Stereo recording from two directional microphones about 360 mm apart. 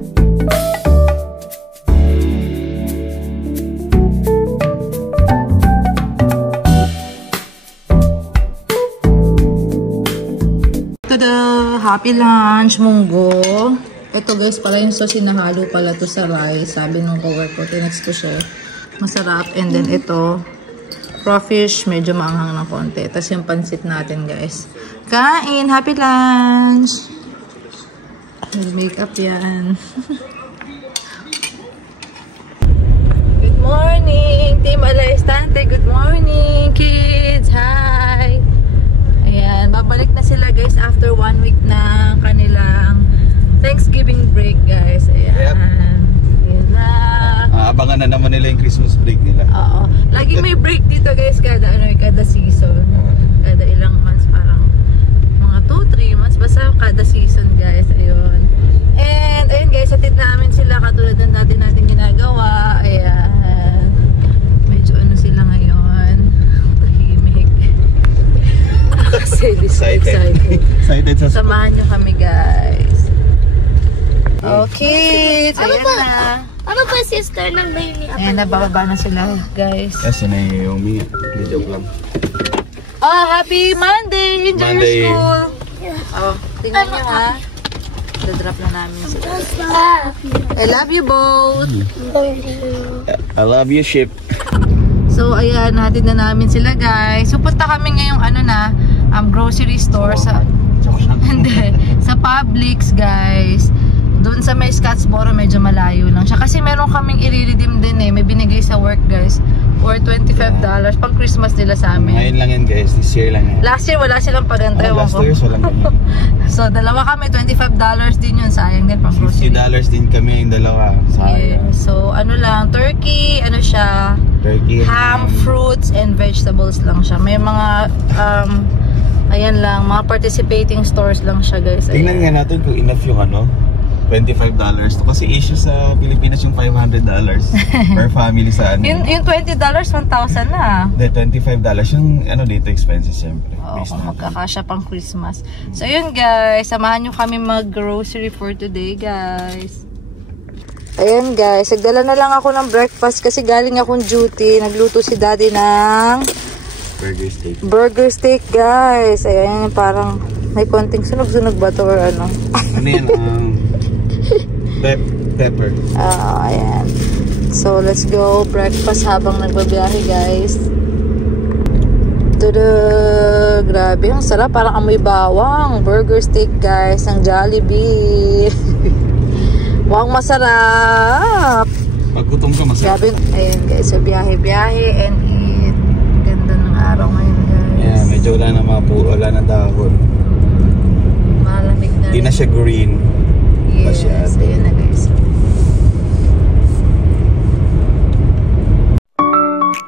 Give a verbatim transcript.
Tada! Happy lunch, munggo! Ito guys, pala yung sauce, sinahalo pala to sa rice. Sabi nung coworker ko, tinext ko siya. Masarap. And then ito, crawfish, medyo maanghang ng konti. Tapos yung pansit natin guys. Kain! Happy lunch! May makeup yan. Good morning! Team Alaistante, good morning! Kids! Hi! Ayan, babalik na sila guys after one week na kanilang Thanksgiving break guys. Ayan. Yep. Ayan na. Aabangan na naman nila yung Christmas break nila. Oo. Laging may break dito guys kada ano, kada season. Kada ilang months, parang mga two, three months. Basta kada season guys. Ayun. And ayun guys, atid namin sila katulad ng dati natin ginagawa. Ayan. Medyo ano sila ngayon. Tahimik. Kasi excited. Excited sa samahan nyo kami guys. Okay, so ayan na. Ano pa sister ng baby? Ayan na, bababa na sila guys. Kasi na yung Umi. Joke lang. Oh, happy Monday! Enjoy Monday. Your school! Yeah. Oh, tingnan nyo ha. Dadrop na namin sila. I love you both! I love you ship. So ayan, natin na namin sila guys. So punta kami ngayong ano na, um, grocery store sa hindi, sa Publix guys. Doon sa may Scottsboro, medyo malayo lang siya. Kasi meron kaming i-redeem din eh. May binigay sa work guys. For twenty-five dollars. Pang Christmas nila sa amin. Ngayon lang yan guys. This year lang yan. Last year wala silang pagantay. Oh, last year walang ganyan. So dalawa kami. twenty-five dollars din yun. Sayang din pang grocery. fifty dollars din kami yung dalawa. Sayang. Yeah. So ano lang. Turkey. Ano siya. Turkey. Ham, fruits, and vegetables lang siya. May mga um, ayan lang. Mga participating stores lang siya guys. Ayan. Tingnan nga natin kung enough yung ano. twenty-five dollars to kasi issue sa Pilipinas yung five hundred dollars per family sa ano. Yung, yung twenty dollars, one thousand na. The twenty-five dollars yung ano dito expenses siyempre. Oo, kung magkakasya pang Christmas. So yun guys, samahan nyo kami mag-grocery for today guys. Ayan guys, nagdala na lang ako ng breakfast kasi galing akong duty. Nagluto si daddy ng burger steak. Burger steak guys. Ayan, parang may konting sunog-sunog ba to or ano? Ano yan? Um, Pep pepper. Oh, ayan. So, let's go breakfast habang nagbabiyahe, guys. Tada! Grabe, ang sarap. Parang amoy bawang. Burger steak, guys. Ang Jollibee. Wow, masarap. Paggutom ka, masarap. Grabe. Ayan, guys. So, biyahe-biyahe and eat. Ganda ng araw ngayon, guys. Yeah, medyo wala na mga po. Wala na dahon. Malamig na. Hindi na siya green. Yes, ayun na guys.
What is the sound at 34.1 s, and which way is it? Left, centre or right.
A woman's voice, centre.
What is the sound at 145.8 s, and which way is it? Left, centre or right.
Speech, centre.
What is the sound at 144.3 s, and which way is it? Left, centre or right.
Speech, centre.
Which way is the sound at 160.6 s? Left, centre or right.
Centre.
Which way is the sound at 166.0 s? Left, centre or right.
Centre.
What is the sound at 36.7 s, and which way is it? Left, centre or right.
Music, centre.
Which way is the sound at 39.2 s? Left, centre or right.
Centre.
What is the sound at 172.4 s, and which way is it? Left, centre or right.
Music, centre.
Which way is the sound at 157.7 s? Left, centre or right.
Centre.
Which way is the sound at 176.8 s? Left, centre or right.
Centre.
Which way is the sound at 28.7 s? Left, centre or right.
Centre.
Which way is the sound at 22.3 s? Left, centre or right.
Centre.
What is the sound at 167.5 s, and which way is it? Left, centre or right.
Music, centre.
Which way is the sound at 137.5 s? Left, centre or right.
Centre.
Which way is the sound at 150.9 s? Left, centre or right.
Centre.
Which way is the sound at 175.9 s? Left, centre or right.
Centre.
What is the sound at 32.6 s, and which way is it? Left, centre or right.
Music, centre.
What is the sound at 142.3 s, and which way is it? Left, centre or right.
Speech, centre.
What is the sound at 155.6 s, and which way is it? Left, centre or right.
Music, centre.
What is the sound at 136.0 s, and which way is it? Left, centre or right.
Speech, centre.